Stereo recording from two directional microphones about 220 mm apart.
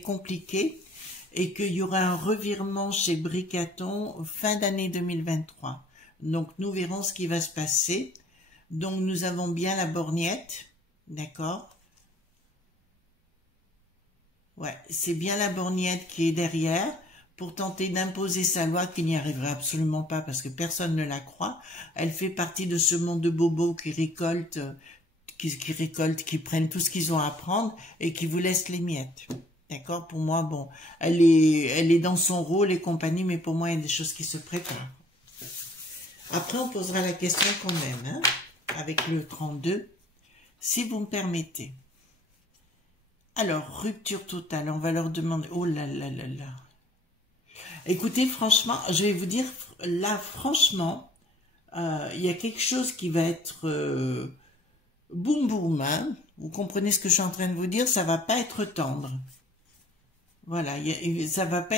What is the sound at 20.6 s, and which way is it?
Speech, 30° left (ahead or behind).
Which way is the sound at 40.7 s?
30° left (ahead or behind).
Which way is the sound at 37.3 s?
20° left (ahead or behind).